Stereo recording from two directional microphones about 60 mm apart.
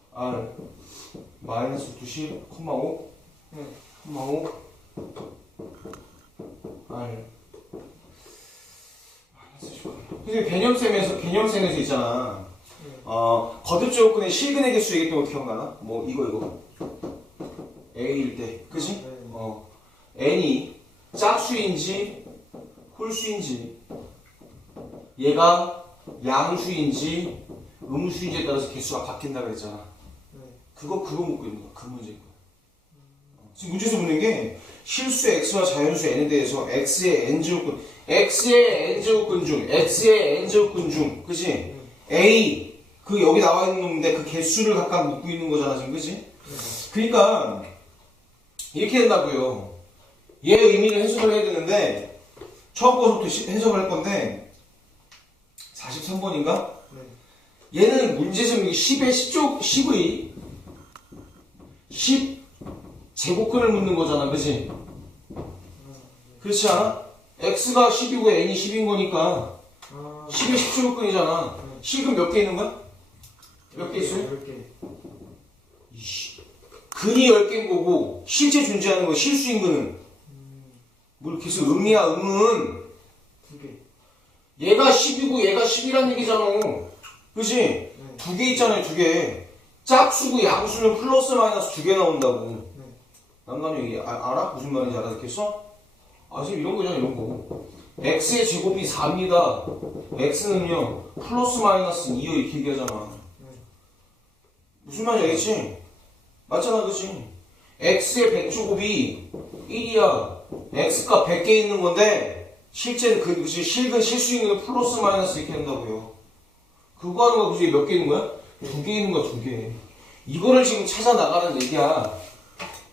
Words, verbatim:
R 마이너스 구십 콤마 오 네. 콤마 오 R 선생님 개념쌤에서 개념쌤에서 있잖아. 네. 어 거듭 제곱근의 실근의 개수 얘기했던 거 기억나나? 뭐 이거 이거 A일 때 그치? 네. 어 n이 짝수인지 홀수인지 얘가 양수인지 음수인지에 따라서 개수가 바뀐다 그랬잖아. 네. 그거 그거 묻고 있는 거야. 그 문제인 거야. 음. 지금 문제에서 묻는 게 실수 x와 자연수 n에 대해서 x의 n제곱근 x의 n제곱근 중 x의 n제곱근 중 그치? 네. a 그 여기 나와 있는 놈인데 그 개수를 각각 묻고 있는 거잖아 지금 그치? 네. 그러니까 이렇게 된다고요. 얘 의미를 해석을 해야 되는데 처음 거부터 해석을 할 건데 사십삼 번인가? 네. 얘는 문제점 십의 십조, 십의 십 제곱근을 묻는 거잖아 그치? 그렇지 않아? x가 십이고 n이 십인 거니까 십의 십 제곱근이잖아. 십은 몇 개 있는 거야? 몇 개 있어요? 열 개. 근이 열 개인 거고 실제 존재하는 거 실수인 거는 뭘 계속 음이야 음은 두 개. 얘가 십이고 얘가 십이란 얘기잖아. 그치? 네. 두 개 있잖아요 두 개. 짝수고 양수는 플러스 마이너스 두 개 나온다고. 네. 남남이 얘기 아, 알아? 무슨 말인지 알아듣겠어? 아 지금 이런 거잖아 이런 거. x의 제곱이 사입니다. x는요 플러스 마이너스 이요 이렇게 얘기하잖아. 네. 무슨 말인지 알겠지? 맞잖아 그치? x의 백제곱이 일이야. x가 백 개 있는 건데 실제는 그 실근 실수인 거는 플러스 마이너스 이렇게 한다고요. 그거 하는 거 그중에 몇 개 있는 거야? 두 개 있는 거야 두 개. 이거를 지금 찾아 나가는 얘기야.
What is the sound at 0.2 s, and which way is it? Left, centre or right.
Speech, centre.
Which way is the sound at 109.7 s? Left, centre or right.
Centre.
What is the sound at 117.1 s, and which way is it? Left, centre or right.
A man's voice, centre.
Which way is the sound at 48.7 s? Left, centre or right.
Centre.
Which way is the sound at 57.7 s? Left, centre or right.
Centre.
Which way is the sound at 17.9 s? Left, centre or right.
Centre.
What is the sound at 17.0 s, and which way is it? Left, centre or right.
Music, centre.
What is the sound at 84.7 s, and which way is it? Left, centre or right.
A man's voice, centre.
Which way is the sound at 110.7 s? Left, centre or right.
Centre.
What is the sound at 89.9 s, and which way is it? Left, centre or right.
A man's voice, centre.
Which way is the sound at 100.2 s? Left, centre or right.
Centre.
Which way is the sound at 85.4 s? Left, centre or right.
Centre.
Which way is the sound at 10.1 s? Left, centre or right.
Centre.